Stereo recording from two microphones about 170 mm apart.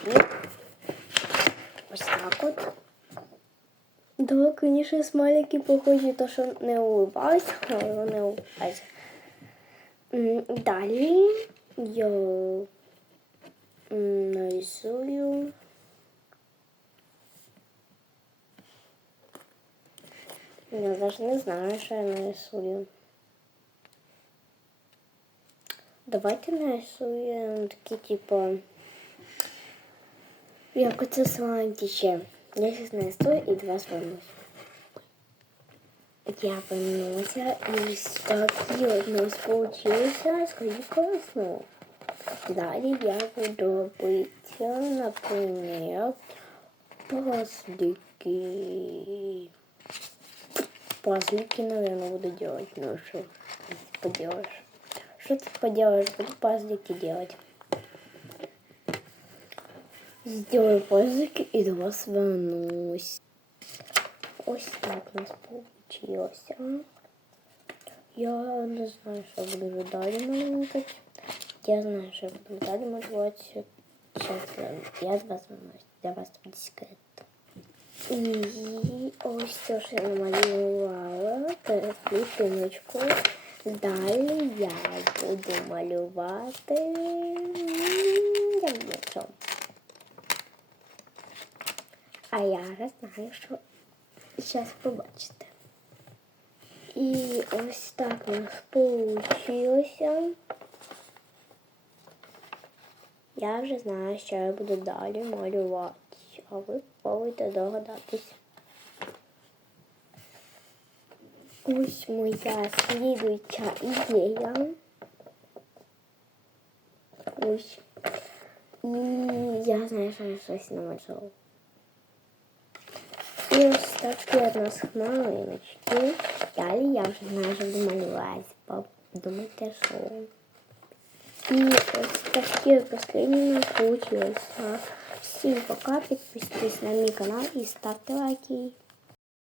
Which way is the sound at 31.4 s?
15° right (ahead or behind).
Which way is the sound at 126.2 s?
20° right (ahead or behind).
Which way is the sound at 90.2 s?
50° left (ahead or behind).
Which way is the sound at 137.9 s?
10° right (ahead or behind).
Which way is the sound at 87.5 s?
45° left (ahead or behind).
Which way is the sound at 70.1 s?
35° left (ahead or behind).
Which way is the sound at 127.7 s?
30° right (ahead or behind).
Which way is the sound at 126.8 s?
5° right (ahead or behind).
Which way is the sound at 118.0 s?
25° right (ahead or behind).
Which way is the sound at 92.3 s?
5° right (ahead or behind).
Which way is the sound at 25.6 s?
10° right (ahead or behind).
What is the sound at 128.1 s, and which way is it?
Speech, 10° right (ahead or behind).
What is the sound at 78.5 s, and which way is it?
Speech, 10° right (ahead or behind).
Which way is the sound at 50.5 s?
5° right (ahead or behind).